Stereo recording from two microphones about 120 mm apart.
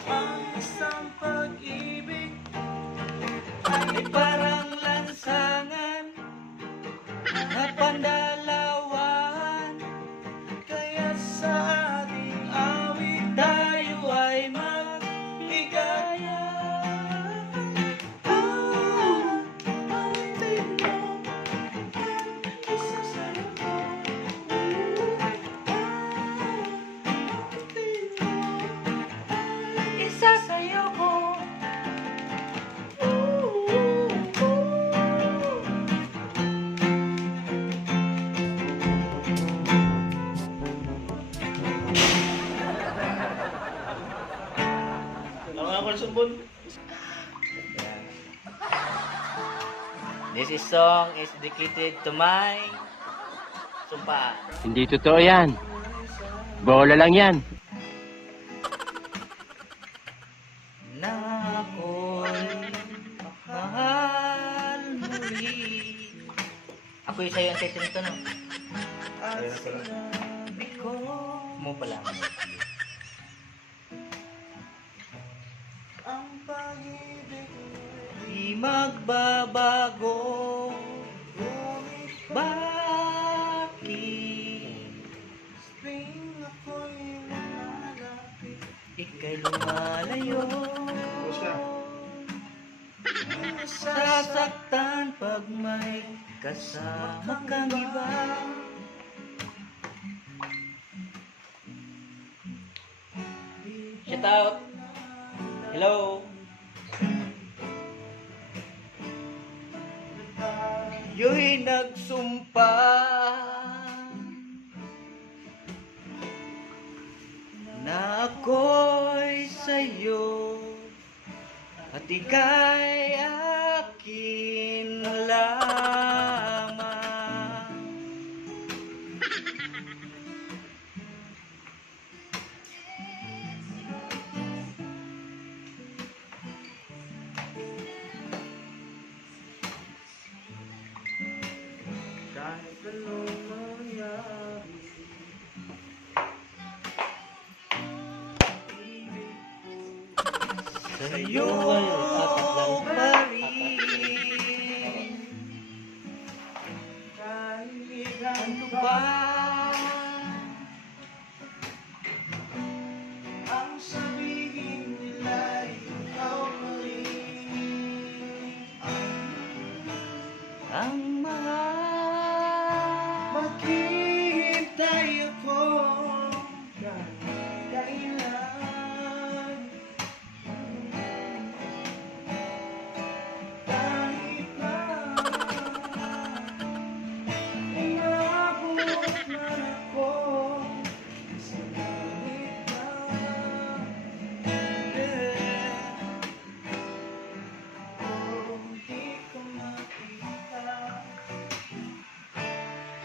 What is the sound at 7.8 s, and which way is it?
Music, 25° left (ahead or behind).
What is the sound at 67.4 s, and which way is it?
Snicker, centre (ahead or behind).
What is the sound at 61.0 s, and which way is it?
Mantra, 20° left (ahead or behind).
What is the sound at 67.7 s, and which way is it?
Music, centre (ahead or behind).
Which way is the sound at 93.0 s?
Centre (ahead or behind).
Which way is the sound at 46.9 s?
25° left (ahead or behind).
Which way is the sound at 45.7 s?
40° right (ahead or behind).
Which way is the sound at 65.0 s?
Centre (ahead or behind).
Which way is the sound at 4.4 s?
25° left (ahead or behind).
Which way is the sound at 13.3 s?
15° left (ahead or behind).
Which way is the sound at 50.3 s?
20° left (ahead or behind).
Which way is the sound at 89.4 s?
Centre (ahead or behind).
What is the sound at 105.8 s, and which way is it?
Music, 50° left (ahead or behind).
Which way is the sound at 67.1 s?
15° left (ahead or behind).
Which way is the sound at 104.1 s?
50° left (ahead or behind).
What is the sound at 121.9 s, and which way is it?
Female singing, 30° left (ahead or behind).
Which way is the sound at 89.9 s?
20° left (ahead or behind).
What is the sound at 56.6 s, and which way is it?
Speech, centre (ahead or behind).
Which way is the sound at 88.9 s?
20° left (ahead or behind).